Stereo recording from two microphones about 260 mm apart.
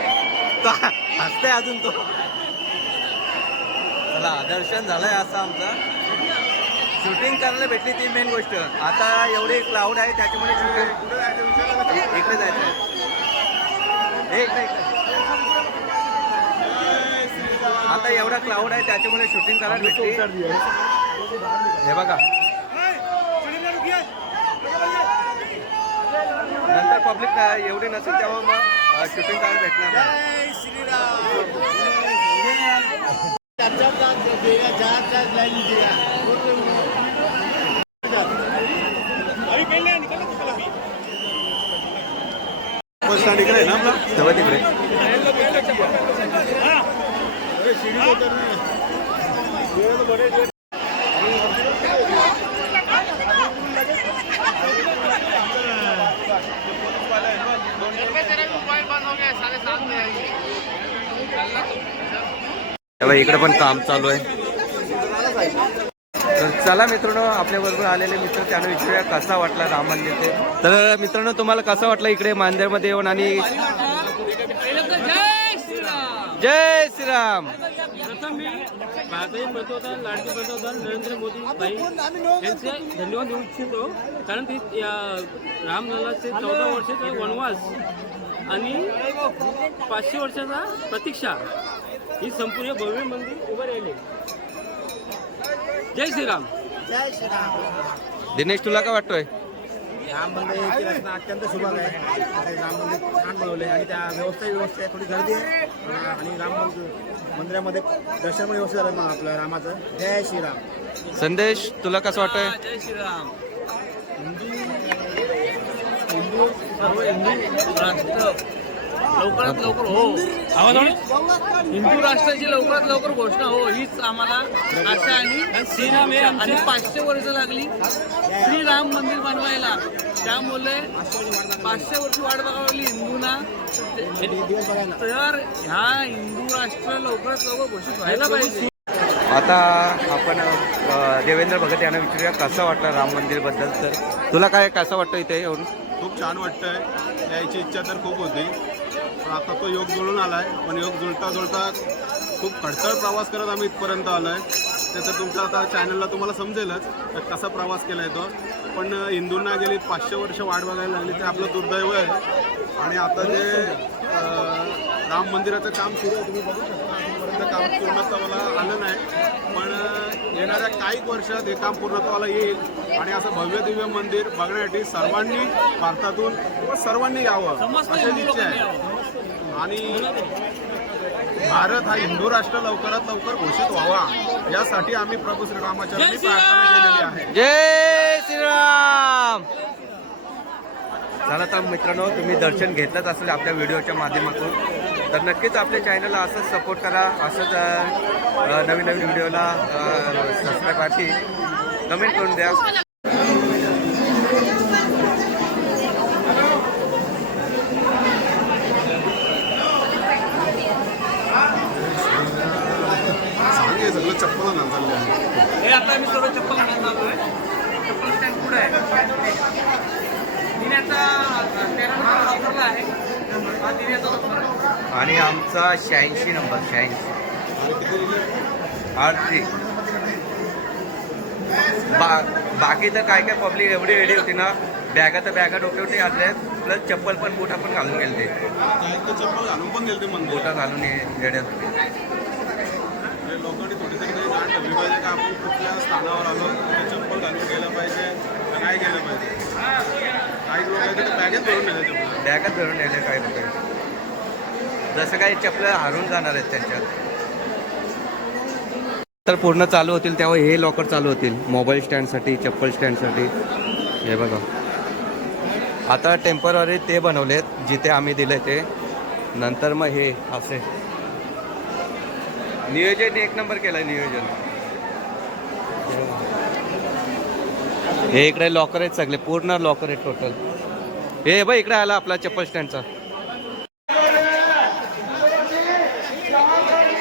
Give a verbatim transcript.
हसते अजून तो. चला दर्शन झालंय असं आमचं. शूटिंग करायला भेटली ती मेन गोष्ट. आता एवढे क्लाउड आहे त्याच्यामुळे शूटिंग इकडे जायचं आहे. इकडे इकडे आता एवढा क्लाउड आहे त्याच्यामुळे शूटिंग करायला भेटली. हे बघा नंतर पब्लिक एवढी नसेल तेव्हा मग शूटिंग करायला भेटणार. बस स्टँड इकडे आहे ना आपला तेव्हा तिकडे. तेव्हा इकडे पण काम चालू आहे. तर चला मित्रांनो आपल्या बरोबर आलेले मित्र त्यांना विचारूया कसा वाटला राम मंदिर ते. तर मित्रांनो तुम्हाला कसं वाटलं इकडे मंदिरमध्ये येऊन आणि जय श्रीराम. प्रथम मी भारतीय पंतप्रधान लाडके पंतप्रधान नरेंद्र मोदी भाई यांचे धन्यवाद देऊ इच्छितो. कारण ते रामलल्लाचे चौदा वर्षाचा वनवास आणि पाचशे वर्षाचा प्रतीक्षा ही संपूर्ण भव्य मंदिर उभं राहिले. जय श्रीराम. जय श्रीराम. दिनेश तुला काय वाटतोय? राम मंदिराची रचना अत्यंत सुबक आहे. राम मंदिर छान बनवले आणि त्या व्यवस्था व्यवस्था थोडी गर्दी आहे आणि राम मंदिरामध्ये दर्शन पण व्यवस्थित झालं आपलं रामाचं. जय श्रीराम. संदेश तुला कसं वाटतंय? जय श्रीराम. हिंदू सर्व हिंदू राष्ट्र लवकरात लवकर हो. हिंदू राष्ट्राची लवकरात लवकर घोषणा हो हीच आम्हाला आशा. आणि श्रीराम आणि पाचशे वर्ष लागली श्रीराम मंदिर बनवायला. त्यामुळे पाचशे वर्ष वाट बघावी लागली हिंदूंना. तर ह्या हिंदू राष्ट्र लवकरात लवकर घोषित व्हायला पाहिजे. आता आपण देवेंद्र भगत यांना विचारूया कसा वाटला राम मंदिर बद्दल. तर तुला काय कसं वाटतं इथे येऊन? खूप छान वाटतंय. यायची इच्छा तर खूप होती पण आता तो योग जुळून आलाय. पण योग जुळता जुळता खूप खडतर प्रवास करत आम्ही इथपर्यंत आलोय. त्याचं तुमच्या आता चॅनलला तुम्हाला समजेलच कसा प्रवास केलाय तो. पण हिंदूंना गेली पाचशे वर्ष वाट बघायला लागली ते आपलं दुर्दैव आहे. आणि आता जे राम मंदिराचं काम सुरू आहे तुम्ही बघू शकता अजूनपर्यंत काम पूर्णत्वाला आलं नाही. पण येणाऱ्या काही वर्षात हे काम पूर्णत्वाला येईल आणि असं भव्य दिव्य मंदिर बघण्यासाठी सर्वांनी भारतातून सर्वांनी यावं अशी इच्छा आहे. आणि भारत हा हिंदू राष्ट्र लवकरात लवकर घोषित व्हावा यासाठी आम्ही प्रभू श्रीरामाचरणी प्रार्थना केलेली आहे. जय श्रीराम. चला तर मित्रांनो तुम्ही दर्शन घेतलंच असेल आपल्या व्हिडिओच्या माध्यमातून. तर नक्कीच आपल्या चॅनलला असंच सपोर्ट करा. असंच नवीन नवीन व्हिडिओला सबस्क्राईबसाठी कमेंट करून द्या. सगळं चप्पल हे आता आम्ही सर्व चप्पल आणून आलोय. चप्पल स्टँड पुढे आहे. दिन्याचा वापरला आहे हा दिन्याचा वापर आणि आमचा शहाऐंशी नंबर शहाऐंशी आठ थ्री. बा बाकी तर काय काय पब्लिक एवढी रेडी होती ना. बॅगा तर बॅगा डोक्यावरती आणल्या प्लस चप्पल पण बुटा पण घालून गेले. चप्पल घालून पण गेले बुटा घालून रेड्यात होते. लोकांनी थोडी तरी जाण ठेवली पाहिजे का आपण कुठल्या स्थानावर आलो चप्पल घालून गेलं पाहिजे का नाही गेलं पाहिजे. काही लोक आहेत ते बॅगेत भरून नेले चप्पल बॅगेत भरून नेले काही लोक जसं काही चप्पल हरून जाणार आहेत त्यांच्यात. तर पूर्ण चालू होतील तेव्हा हे लॉकर चालू होतील मोबाईल स्टँडसाठी चप्पल स्टँडसाठी. हे बघा आता टेम्पररी ते बनवलेत जिथे आम्ही दिले ते. नंतर मग हे असे नियोजन एक नंबर केलाय नियोजन. हे इकडे लॉकर आहेत सगळे पूर्ण लॉकर आहेत टोटल. हे बघ इकडे आला आपला चप्पल स्टँडचा.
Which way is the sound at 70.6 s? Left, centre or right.
Centre.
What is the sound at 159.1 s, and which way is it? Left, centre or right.
Speech, centre.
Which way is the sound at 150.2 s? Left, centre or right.
Centre.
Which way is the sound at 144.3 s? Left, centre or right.
Centre.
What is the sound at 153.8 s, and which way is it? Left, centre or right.
Speech, centre.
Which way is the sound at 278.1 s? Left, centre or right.
Centre.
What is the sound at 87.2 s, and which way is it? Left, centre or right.
A man's voice, centre.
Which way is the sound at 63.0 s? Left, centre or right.
Centre.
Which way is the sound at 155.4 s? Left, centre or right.
Centre.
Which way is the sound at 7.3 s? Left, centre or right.
Centre.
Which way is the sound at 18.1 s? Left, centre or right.
Centre.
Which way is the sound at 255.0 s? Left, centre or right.
Centre.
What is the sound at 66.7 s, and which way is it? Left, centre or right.
Speech, centre.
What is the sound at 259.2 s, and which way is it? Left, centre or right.
Speech, centre.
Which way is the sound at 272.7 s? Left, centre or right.
Centre.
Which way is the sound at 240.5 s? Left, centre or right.
Centre.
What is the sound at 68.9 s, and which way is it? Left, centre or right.
Speech, centre.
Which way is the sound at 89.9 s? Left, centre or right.
Centre.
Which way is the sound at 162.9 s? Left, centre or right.
Centre.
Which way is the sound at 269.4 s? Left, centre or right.
Centre.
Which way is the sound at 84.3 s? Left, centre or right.
Centre.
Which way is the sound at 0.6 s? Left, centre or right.
Centre.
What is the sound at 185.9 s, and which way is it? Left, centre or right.
Speech, left.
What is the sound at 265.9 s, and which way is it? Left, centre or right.
A man's voice, centre.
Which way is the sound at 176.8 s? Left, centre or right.
Centre.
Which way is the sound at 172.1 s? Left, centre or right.
Centre.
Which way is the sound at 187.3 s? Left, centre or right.
Centre.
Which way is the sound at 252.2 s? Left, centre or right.
Centre.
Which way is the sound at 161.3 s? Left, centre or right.
Centre.